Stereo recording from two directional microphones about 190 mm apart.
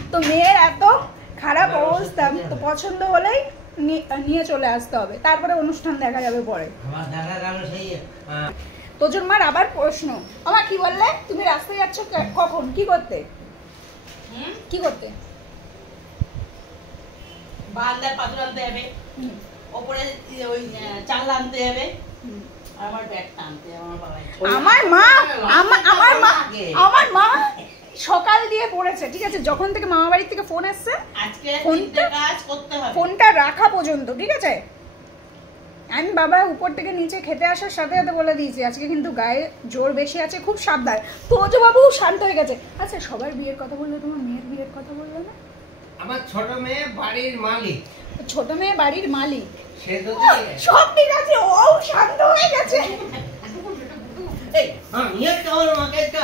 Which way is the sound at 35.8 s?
15° left (ahead or behind).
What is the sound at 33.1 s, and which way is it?
A woman's voice, 10° left (ahead or behind).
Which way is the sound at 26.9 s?
Centre (ahead or behind).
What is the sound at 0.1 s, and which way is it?
A woman's voice, 15° left (ahead or behind).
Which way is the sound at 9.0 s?
15° left (ahead or behind).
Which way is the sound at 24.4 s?
15° left (ahead or behind).